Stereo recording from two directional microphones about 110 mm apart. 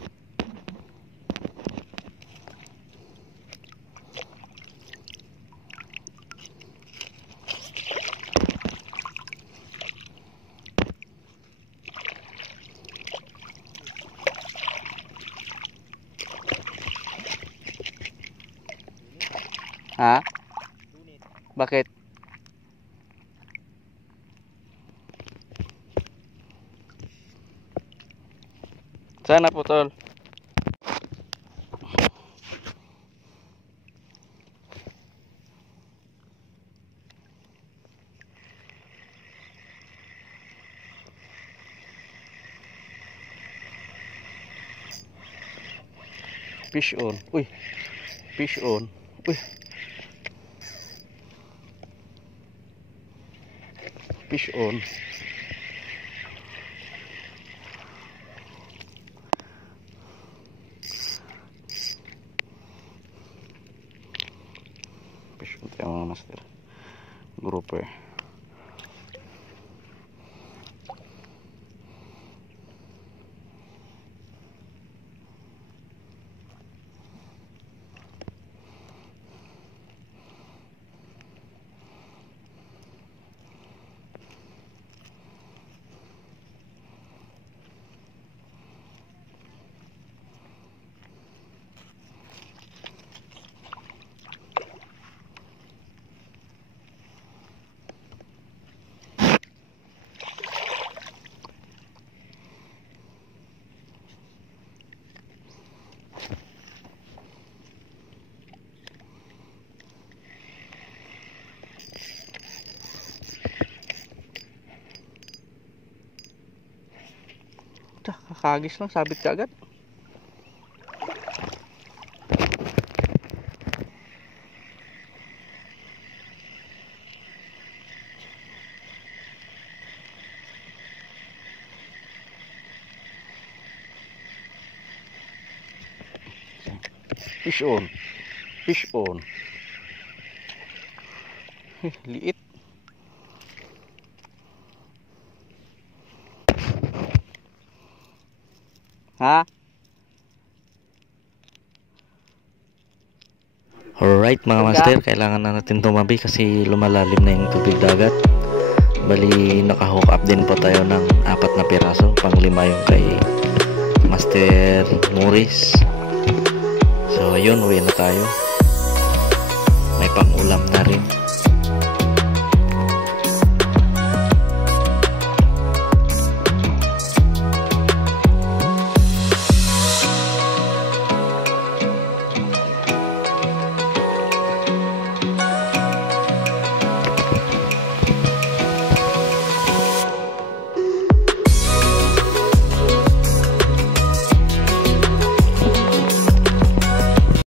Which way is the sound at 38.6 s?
10° left (ahead or behind).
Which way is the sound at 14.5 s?
90° left.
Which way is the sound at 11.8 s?
70° left (ahead or behind).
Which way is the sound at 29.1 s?
Centre (ahead or behind).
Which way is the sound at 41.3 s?
5° right (ahead or behind).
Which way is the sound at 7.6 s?
90° left.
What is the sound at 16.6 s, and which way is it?
Boat, 90° left.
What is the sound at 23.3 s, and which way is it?
Biting, 25° right (ahead or behind).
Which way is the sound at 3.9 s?
80° left.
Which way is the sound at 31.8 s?
10° right (ahead or behind).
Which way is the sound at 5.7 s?
15° left (ahead or behind).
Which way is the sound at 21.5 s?
10° left (ahead or behind).